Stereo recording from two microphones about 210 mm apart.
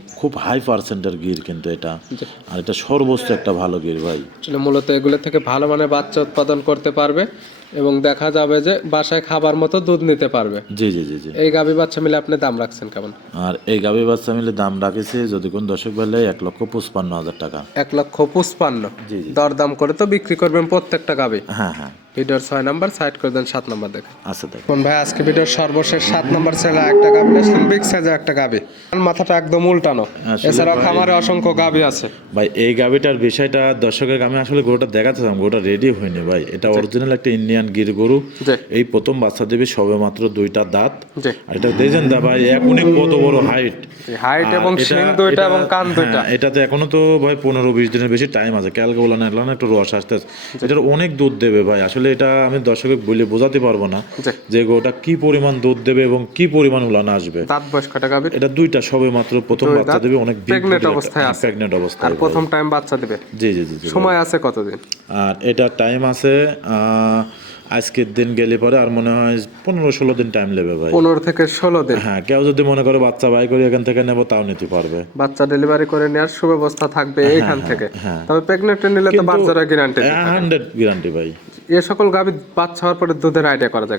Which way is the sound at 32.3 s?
35° right (ahead or behind).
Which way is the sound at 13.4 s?
25° right (ahead or behind).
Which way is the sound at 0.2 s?
30° right (ahead or behind).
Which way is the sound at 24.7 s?
35° left (ahead or behind).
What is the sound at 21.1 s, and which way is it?
Speech, 10° left (ahead or behind).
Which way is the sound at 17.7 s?
20° left (ahead or behind).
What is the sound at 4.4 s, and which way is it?
A man's voice, 25° left (ahead or behind).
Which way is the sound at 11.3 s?
25° left (ahead or behind).